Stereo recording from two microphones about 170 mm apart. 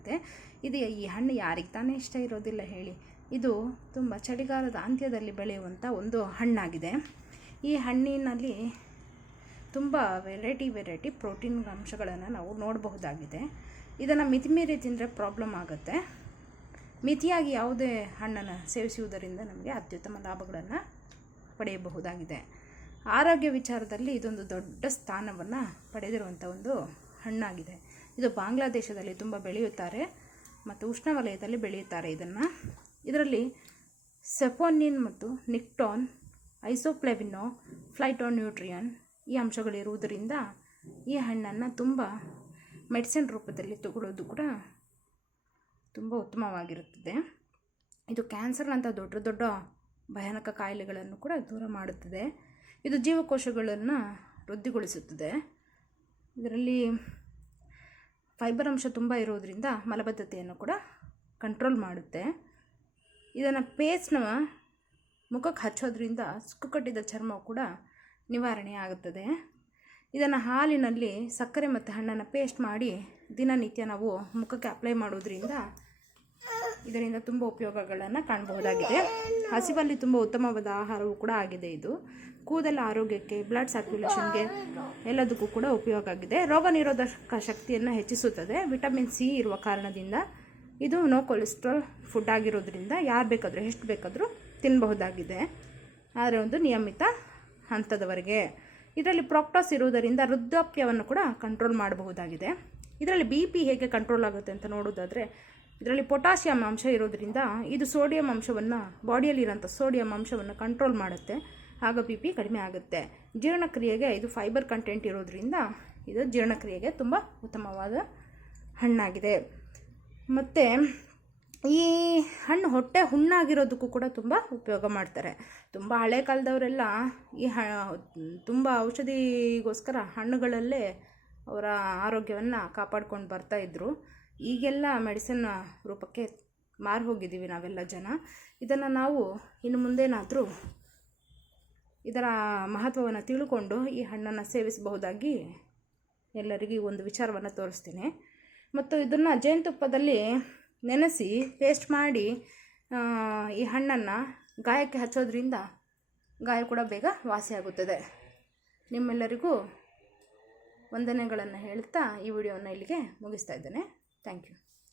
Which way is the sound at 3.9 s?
5° left (ahead or behind).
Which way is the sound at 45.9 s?
Centre (ahead or behind).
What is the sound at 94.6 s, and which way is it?
A woman's voice, 10° right (ahead or behind).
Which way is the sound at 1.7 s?
5° left (ahead or behind).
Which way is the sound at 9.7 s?
5° right (ahead or behind).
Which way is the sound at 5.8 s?
5° left (ahead or behind).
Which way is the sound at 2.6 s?
60° left (ahead or behind).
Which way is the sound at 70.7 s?
Centre (ahead or behind).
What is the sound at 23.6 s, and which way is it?
A woman's voice, centre (ahead or behind).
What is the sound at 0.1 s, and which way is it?
A woman's voice, centre (ahead or behind).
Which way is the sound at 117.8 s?
20° right (ahead or behind).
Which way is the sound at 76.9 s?
10° right (ahead or behind).